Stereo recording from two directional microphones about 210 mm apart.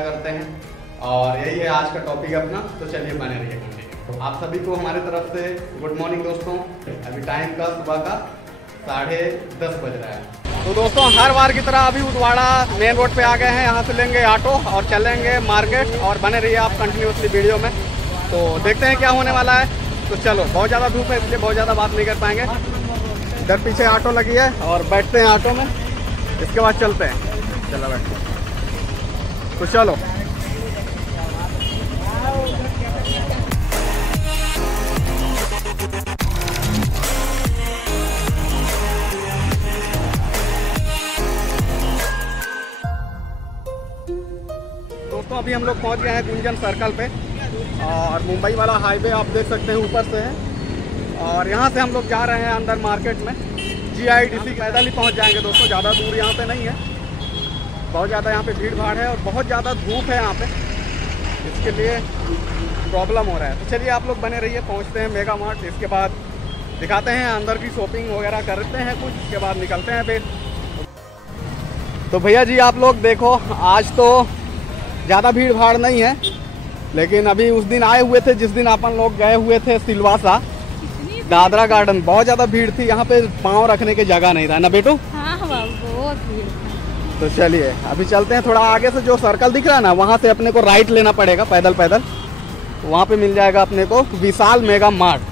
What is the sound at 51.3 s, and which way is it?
Speech, 10° left (ahead or behind).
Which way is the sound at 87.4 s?
15° left (ahead or behind).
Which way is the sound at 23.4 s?
15° left (ahead or behind).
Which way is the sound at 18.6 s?
5° left (ahead or behind).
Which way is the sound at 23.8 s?
15° left (ahead or behind).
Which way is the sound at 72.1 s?
5° left (ahead or behind).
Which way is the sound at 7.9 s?
Centre (ahead or behind).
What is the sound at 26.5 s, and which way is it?
Speech, 10° left (ahead or behind).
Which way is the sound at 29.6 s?
10° left (ahead or behind).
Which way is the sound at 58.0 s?
10° left (ahead or behind).